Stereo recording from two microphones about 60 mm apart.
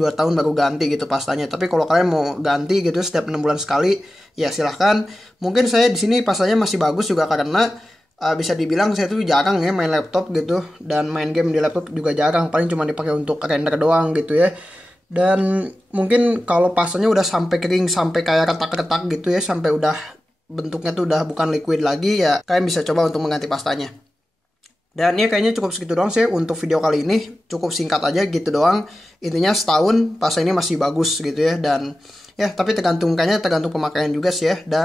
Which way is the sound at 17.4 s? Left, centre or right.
Centre.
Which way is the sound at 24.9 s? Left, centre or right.
Centre.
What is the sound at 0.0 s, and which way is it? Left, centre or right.
Speech, centre.